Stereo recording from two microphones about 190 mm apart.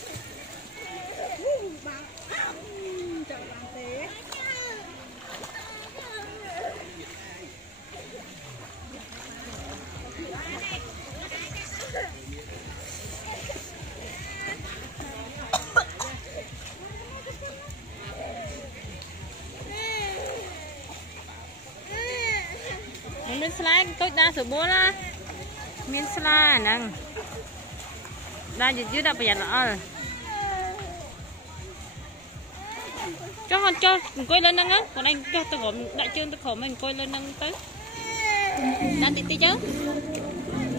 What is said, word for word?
miếng slide tôi đa số bố lá miếng slide nè đa dịch dưới đâu bây giờ là cho con cho coi lên nâng á còn anh cho tôi gồm đại trương tôi khổ mình coi lên nâng tới đang tí tí chứ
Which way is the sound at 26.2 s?
15° left (ahead or behind).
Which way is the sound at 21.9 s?
55° left (ahead or behind).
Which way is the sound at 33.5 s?
25° left (ahead or behind).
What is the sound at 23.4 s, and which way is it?
Speech, 20° left (ahead or behind).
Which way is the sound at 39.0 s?
30° left (ahead or behind).